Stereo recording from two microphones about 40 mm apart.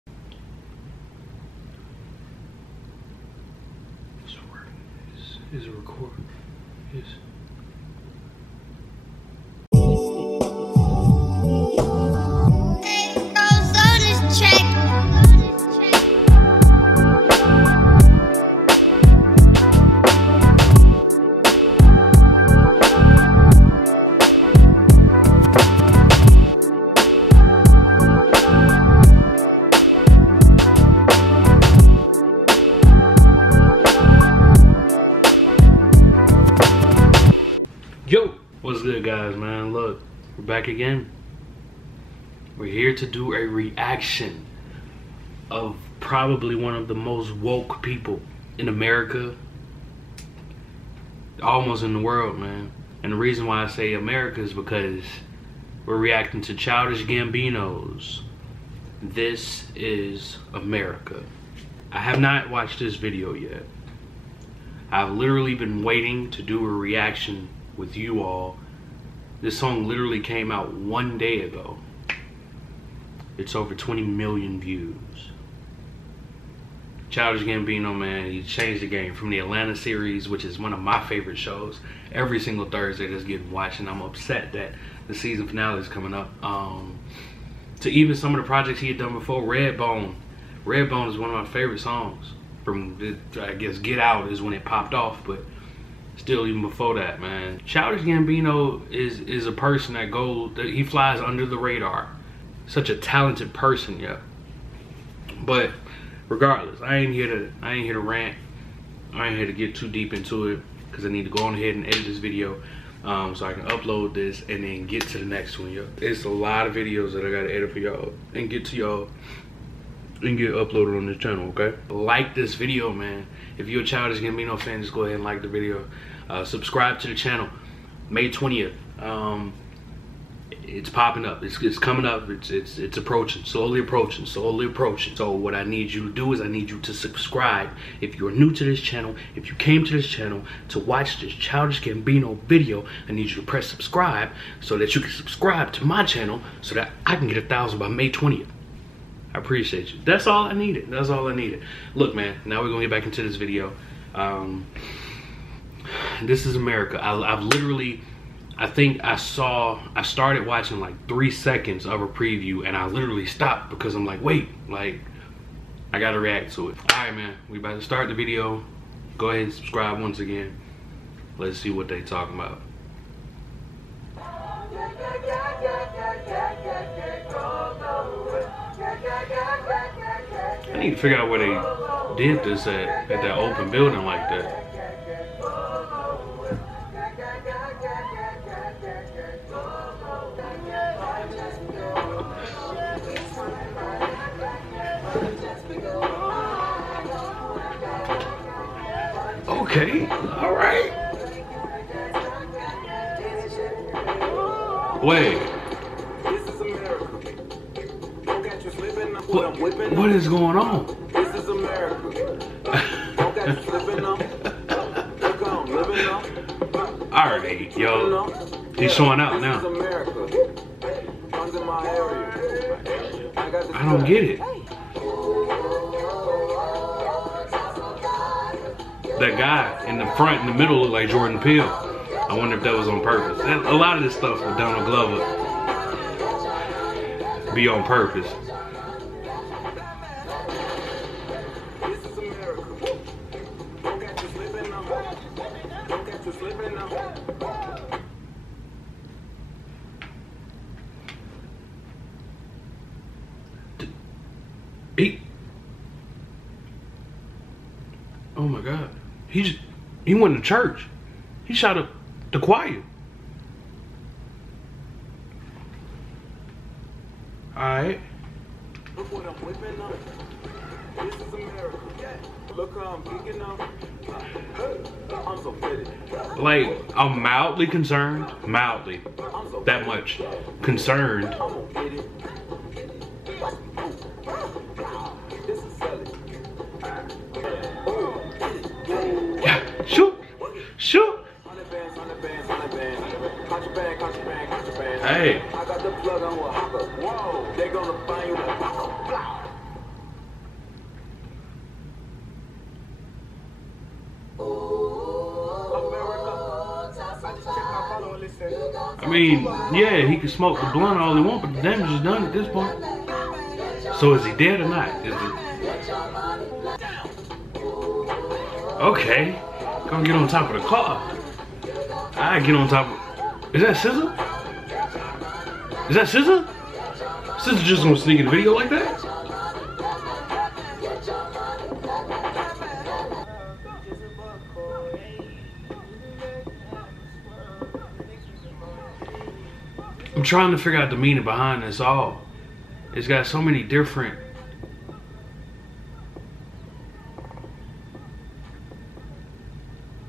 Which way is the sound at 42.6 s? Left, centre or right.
Centre.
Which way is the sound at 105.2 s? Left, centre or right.
Centre.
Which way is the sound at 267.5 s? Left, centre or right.
Centre.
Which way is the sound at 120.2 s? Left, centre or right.
Centre.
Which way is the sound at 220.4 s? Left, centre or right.
Centre.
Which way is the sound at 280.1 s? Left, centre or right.
Centre.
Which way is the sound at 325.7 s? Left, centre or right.
Centre.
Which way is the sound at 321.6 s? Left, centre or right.
Centre.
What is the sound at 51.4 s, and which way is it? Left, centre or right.
Speech, centre.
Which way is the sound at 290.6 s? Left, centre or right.
Centre.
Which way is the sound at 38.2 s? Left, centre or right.
Centre.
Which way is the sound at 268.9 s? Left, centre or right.
Centre.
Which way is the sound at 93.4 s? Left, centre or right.
Centre.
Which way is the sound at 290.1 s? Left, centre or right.
Centre.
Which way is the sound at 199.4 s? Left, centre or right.
Centre.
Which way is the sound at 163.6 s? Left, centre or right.
Centre.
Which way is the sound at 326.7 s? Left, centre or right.
Centre.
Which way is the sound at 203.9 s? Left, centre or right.
Centre.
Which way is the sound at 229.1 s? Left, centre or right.
Centre.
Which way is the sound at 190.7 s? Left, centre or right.
Centre.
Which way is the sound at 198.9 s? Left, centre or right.
Centre.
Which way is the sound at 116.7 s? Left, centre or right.
Centre.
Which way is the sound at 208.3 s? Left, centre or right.
Centre.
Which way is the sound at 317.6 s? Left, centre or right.
Centre.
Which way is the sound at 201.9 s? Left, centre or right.
Centre.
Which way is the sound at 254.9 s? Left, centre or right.
Centre.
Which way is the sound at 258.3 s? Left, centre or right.
Centre.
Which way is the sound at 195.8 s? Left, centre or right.
Centre.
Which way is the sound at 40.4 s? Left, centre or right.
Centre.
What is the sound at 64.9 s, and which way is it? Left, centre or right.
Speech, centre.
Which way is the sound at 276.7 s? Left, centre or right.
Centre.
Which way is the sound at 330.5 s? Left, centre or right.
Centre.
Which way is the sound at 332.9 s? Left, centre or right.
Centre.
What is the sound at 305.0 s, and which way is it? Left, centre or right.
Music, centre.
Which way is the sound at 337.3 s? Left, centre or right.
Centre.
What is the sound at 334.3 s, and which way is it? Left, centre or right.
Music, centre.